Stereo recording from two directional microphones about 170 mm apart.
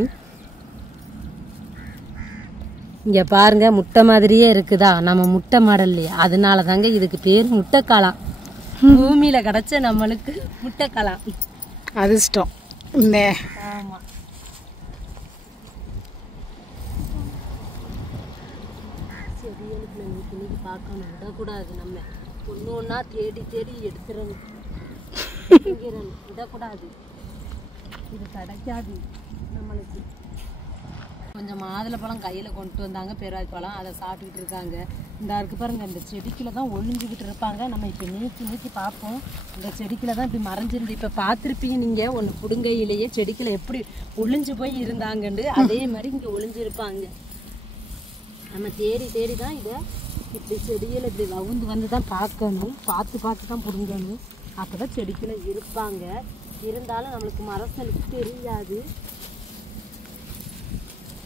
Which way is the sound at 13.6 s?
10° right (ahead or behind).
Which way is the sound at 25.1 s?
15° right (ahead or behind).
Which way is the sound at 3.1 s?
15° right (ahead or behind).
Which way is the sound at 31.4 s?
Centre (ahead or behind).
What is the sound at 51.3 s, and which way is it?
A woman's voice, centre (ahead or behind).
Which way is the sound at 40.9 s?
5° left (ahead or behind).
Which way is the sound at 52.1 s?
15° left (ahead or behind).